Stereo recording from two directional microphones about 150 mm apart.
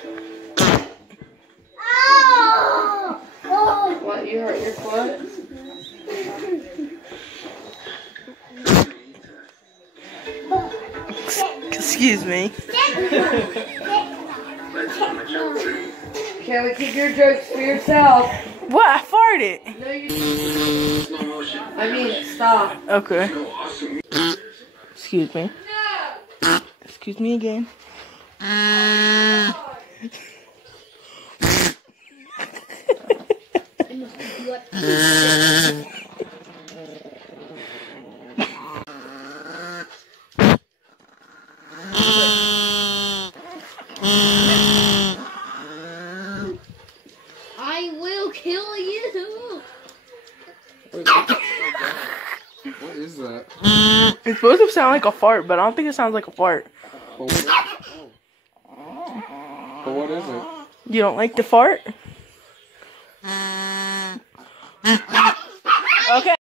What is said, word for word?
What, you hurt your foot? Excuse me. Kelly, keep your jokes for yourself. What? I farted. No, you didn't. I mean, stop. Okay. Excuse me. Excuse me again. I will kill you. Wait, what is that? It's supposed to sound like a fart, but I don't think it sounds like a fart. But what, oh. But what is it? You don't like the fart? Okay.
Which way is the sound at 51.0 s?
20° left (ahead or behind).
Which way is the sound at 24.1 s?
Centre (ahead or behind).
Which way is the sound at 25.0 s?
30° left (ahead or behind).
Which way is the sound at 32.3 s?
55° left (ahead or behind).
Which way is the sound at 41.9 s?
45° left (ahead or behind).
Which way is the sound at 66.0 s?
25° left (ahead or behind).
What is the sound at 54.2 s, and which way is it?
Speech, 20° left (ahead or behind).